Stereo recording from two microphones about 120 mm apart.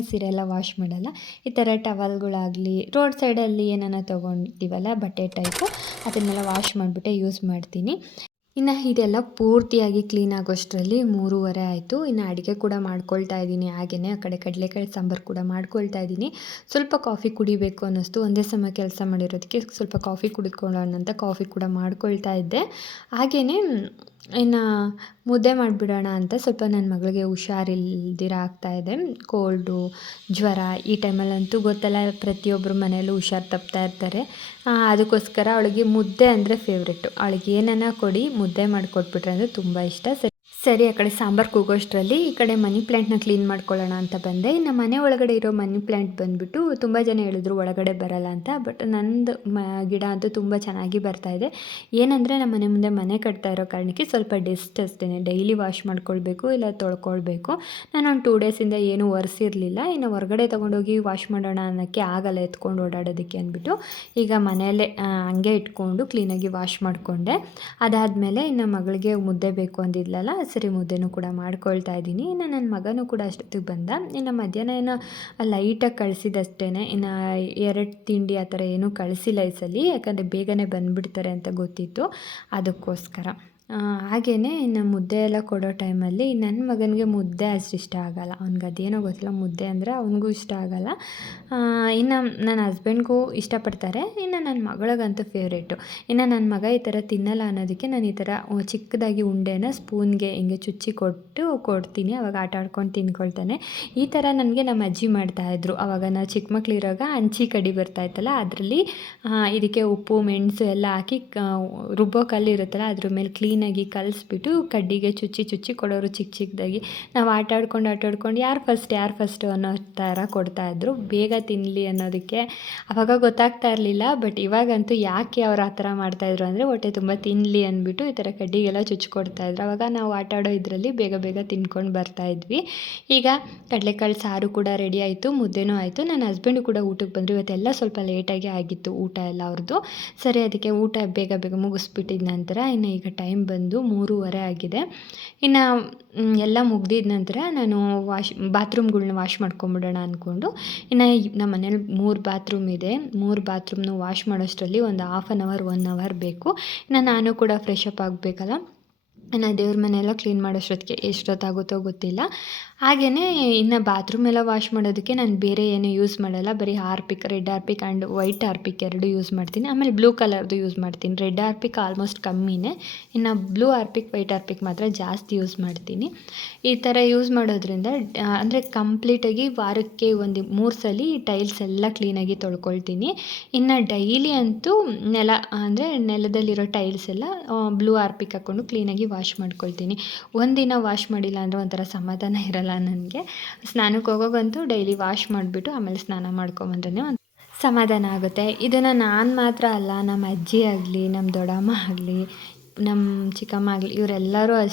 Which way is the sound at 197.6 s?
50° left (ahead or behind).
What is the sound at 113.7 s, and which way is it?
A woman's voice, 35° left (ahead or behind).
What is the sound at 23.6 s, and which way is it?
A woman's voice, 30° left (ahead or behind).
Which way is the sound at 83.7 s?
30° left (ahead or behind).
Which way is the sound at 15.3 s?
35° left (ahead or behind).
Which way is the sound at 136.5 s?
35° left (ahead or behind).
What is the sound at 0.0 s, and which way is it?
Speech, 40° left (ahead or behind).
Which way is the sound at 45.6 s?
30° left (ahead or behind).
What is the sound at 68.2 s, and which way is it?
A woman's voice, 35° left (ahead or behind).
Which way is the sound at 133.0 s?
25° left (ahead or behind).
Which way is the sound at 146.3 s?
30° left (ahead or behind).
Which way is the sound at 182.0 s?
30° left (ahead or behind).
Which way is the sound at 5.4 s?
Centre (ahead or behind).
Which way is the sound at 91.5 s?
35° left (ahead or behind).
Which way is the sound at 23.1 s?
45° left (ahead or behind).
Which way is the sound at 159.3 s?
25° left (ahead or behind).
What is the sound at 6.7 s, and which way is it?
A woman's voice, 40° left (ahead or behind).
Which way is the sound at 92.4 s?
35° left (ahead or behind).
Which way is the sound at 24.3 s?
45° left (ahead or behind).